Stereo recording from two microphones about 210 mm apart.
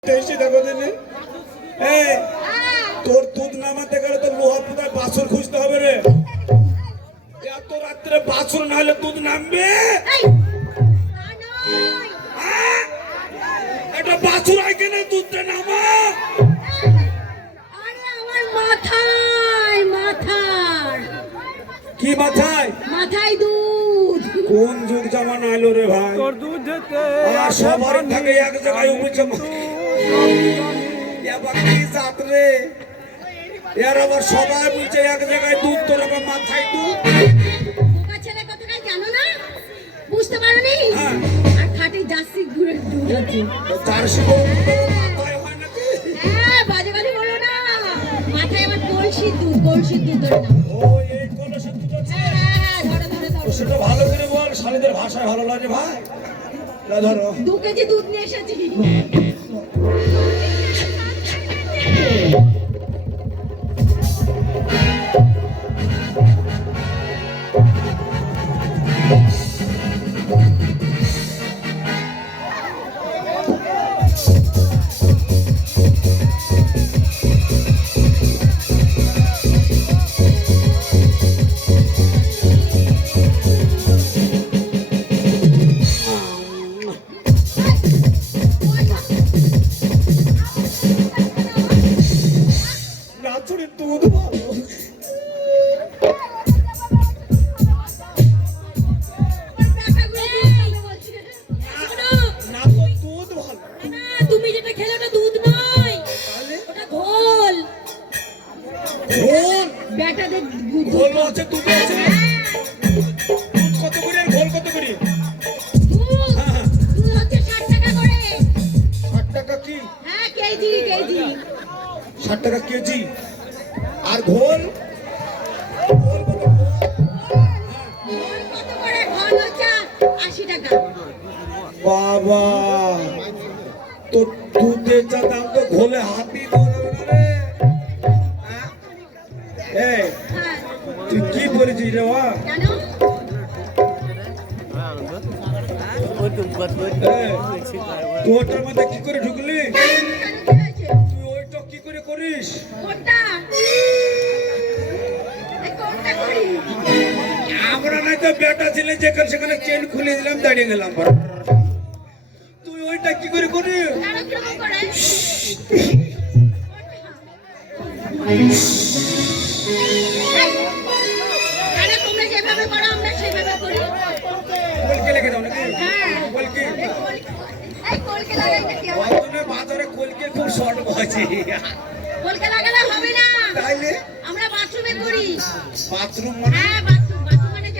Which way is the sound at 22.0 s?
60° right (ahead or behind).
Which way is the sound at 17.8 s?
60° right (ahead or behind).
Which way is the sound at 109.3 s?
60° right (ahead or behind).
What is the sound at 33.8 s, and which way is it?
A man's voice, 60° right (ahead or behind).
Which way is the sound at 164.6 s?
55° right (ahead or behind).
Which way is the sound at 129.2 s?
55° right (ahead or behind).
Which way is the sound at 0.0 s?
45° right (ahead or behind).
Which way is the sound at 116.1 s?
55° right (ahead or behind).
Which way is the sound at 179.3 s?
55° right (ahead or behind).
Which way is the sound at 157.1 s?
55° right (ahead or behind).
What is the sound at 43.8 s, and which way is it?
Speech, 60° right (ahead or behind).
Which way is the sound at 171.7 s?
55° right (ahead or behind).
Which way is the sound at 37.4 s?
60° right (ahead or behind).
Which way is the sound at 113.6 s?
60° right (ahead or behind).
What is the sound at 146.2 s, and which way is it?
Speech, 10° right (ahead or behind).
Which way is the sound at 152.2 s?
55° right (ahead or behind).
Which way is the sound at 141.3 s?
60° right (ahead or behind).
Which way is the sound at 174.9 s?
55° right (ahead or behind).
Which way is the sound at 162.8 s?
60° right (ahead or behind).